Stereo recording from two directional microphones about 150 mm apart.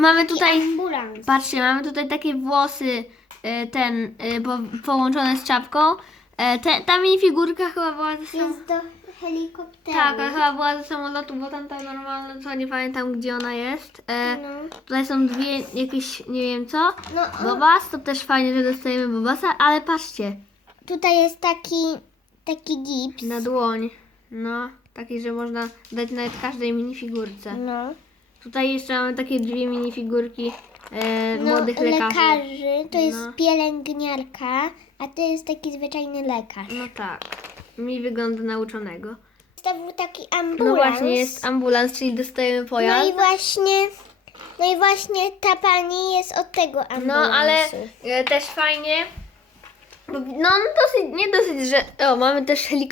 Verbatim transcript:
Mamy tutaj, patrzcie, mamy tutaj takie włosy, ten, bo, połączone z czapką. Te, ta minifigurka chyba była ze samolotu. Jest do helikopteru. Tak, chyba była ze samolotu, bo tam ta normalna, co nie pamiętam gdzie ona jest. No. Tutaj są dwie jakieś, nie wiem co. No, Bobas, to też fajnie, że dostajemy Bobasa, ale patrzcie. Tutaj jest taki, taki gips. Na dłoń. No, taki, że można dać nawet każdej minifigurce. No. Tutaj jeszcze mamy takie dwie minifigurki e, no, młodych lekarzy. lekarzy. To jest no. pielęgniarka, a to jest taki zwyczajny lekarz. No tak. Mi wygląda nauczonego. To był taki ambulans. No właśnie, jest ambulans, czyli dostajemy pojazd. No i właśnie, no i właśnie ta pani jest od tego ambulansu. No ale e, też fajnie. No dosyć, nie dosyć, że... O, mamy też helikopter.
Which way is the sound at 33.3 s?
35° left (ahead or behind).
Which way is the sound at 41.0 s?
10° left (ahead or behind).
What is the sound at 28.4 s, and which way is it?
Speech, 5° left (ahead or behind).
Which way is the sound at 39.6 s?
35° left (ahead or behind).